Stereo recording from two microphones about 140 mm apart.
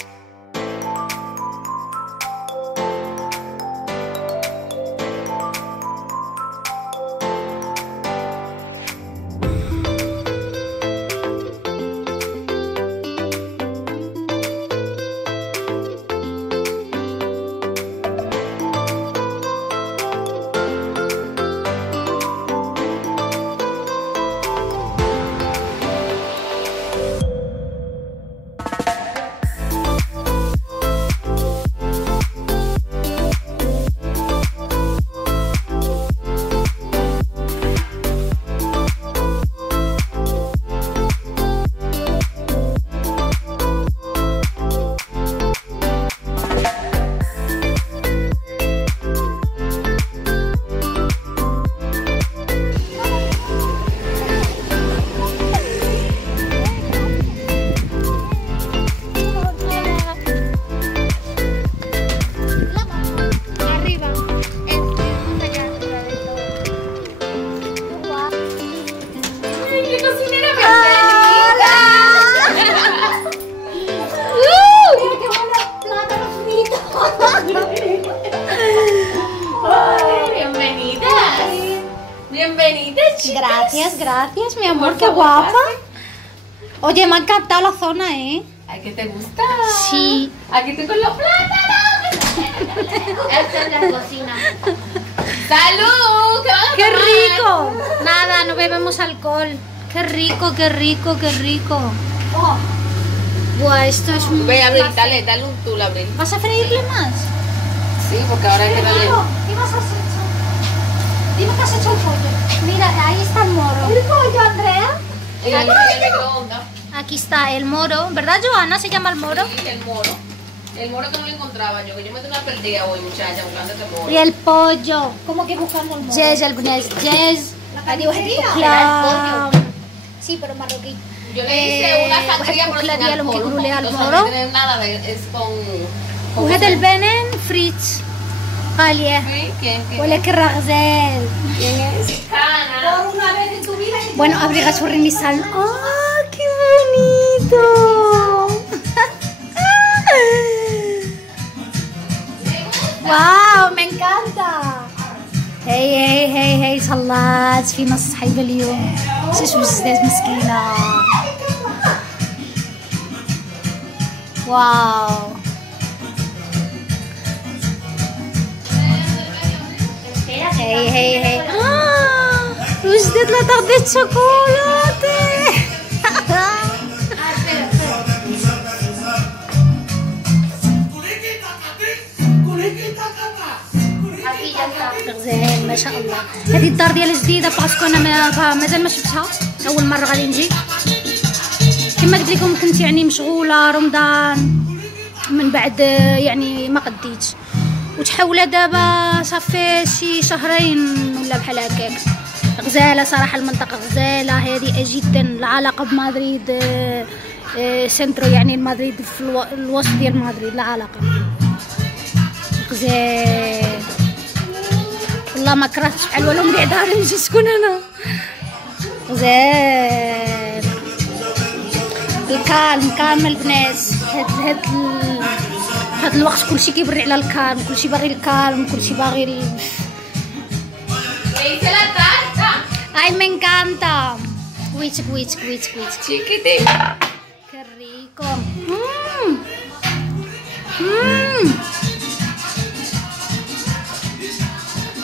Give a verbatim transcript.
Bienvenida, chicas. Gracias, gracias, mi amor, qué guapa. Oye, me ha encantado la zona, ¿eh? ¿A qué te gusta? Sí. Aquí estoy con los plátanos. Esta es la cocina. ¡Salud! ¿Qué vas a ¡Qué tomar? rico! Nada, no bebemos alcohol. ¡Qué rico, qué rico, qué rico! Oh. Buah, esto es muy... Ve, Abril, dale, dale un tul, Abril. ¿Vas a freírle más? Sí, porque ahora hay que darle... ¿Qué vas a hacer? Dime que has hecho el pollo. Mira, ahí está el moro. ¿El pollo, Andrea? El pollo. Aquí está el moro. ¿Verdad, Joana? ¿Se llama el moro? Sí, el moro. El moro que no lo encontraba yo, que yo me tengo una perdida hoy, muchacha, buscando este moro. Y el pollo. ¿Cómo que buscando el moro? Yes, el yes. La carnicería. Sí, pero marroquí. Yo le hice eh, una sangría por el alcohol. No tiene nada de... Es con... Coge el venen fritz. Alié. ¿Quién? Huele que razel. ¿Quién es? Por una vez en tu vida. Bueno, abriga su remisal. ¡Ah, qué bonito! ¡Wow! ¡Me encanta! Hey, hey, hey, hey, صلات في نص حيب اليوم. شوش وجدات مسكينة. واو. Hey, hey, hey. ¡Ah! وجدت لها تغطية شوكولاتة. غزال ما شاء الله. هذه الدار ديالي جديدة باسكو انا مازال ما شفتها، اول مرة غادي نجي. كما قلت لكم كنت يعني مشغولة رمضان، من بعد يعني ما قديتش، وتحولت دابا صافي شي شهرين ولا بحال هكاك. غزالة صراحة، المنطقة غزالة هادئة جدا، العلاقة بمدريد سنترو يعني مدريد في الوسط ديال مدريد، لا علاقة. غزال والله ما كرهتش بحال والو نبيع داري ونجي نسكن هنا. غزال الكالم كامل بناس. هاد هاد هاد الوقت كلشي كيبري على الكالم، كلشي باغي الكالم، كلشي باغي ال... Ay, me encanta. Witch, witch, witch, witch. Chiquitín. Qué rico. Mmm. Mmm.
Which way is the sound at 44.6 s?
Centre (ahead or behind).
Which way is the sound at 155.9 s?
10° left (ahead or behind).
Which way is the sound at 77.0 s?
30° left (ahead or behind).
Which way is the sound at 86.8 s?
15° left (ahead or behind).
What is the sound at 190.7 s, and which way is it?
Music, 50° left (ahead or behind).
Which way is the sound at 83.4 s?
Centre (ahead or behind).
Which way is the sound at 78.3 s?
10° left (ahead or behind).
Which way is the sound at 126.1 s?
20° left (ahead or behind).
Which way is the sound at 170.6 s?
5° left (ahead or behind).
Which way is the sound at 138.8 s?
10° left (ahead or behind).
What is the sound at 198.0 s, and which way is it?
Speech, 5° left (ahead or behind).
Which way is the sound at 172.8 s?
5° left (ahead or behind).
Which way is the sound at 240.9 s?
10° left (ahead or behind).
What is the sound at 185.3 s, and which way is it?
Music, 5° left (ahead or behind).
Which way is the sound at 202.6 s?
10° left (ahead or behind).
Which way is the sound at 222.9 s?
5° left (ahead or behind).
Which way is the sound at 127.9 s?
Centre (ahead or behind).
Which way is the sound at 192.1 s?
10° left (ahead or behind).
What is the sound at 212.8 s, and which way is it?
Speech, 5° left (ahead or behind).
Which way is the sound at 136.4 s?
5° left (ahead or behind).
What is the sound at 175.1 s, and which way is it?
Music, 15° left (ahead or behind).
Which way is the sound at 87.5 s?
Centre (ahead or behind).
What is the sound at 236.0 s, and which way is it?
Speech, 75° left (ahead or behind).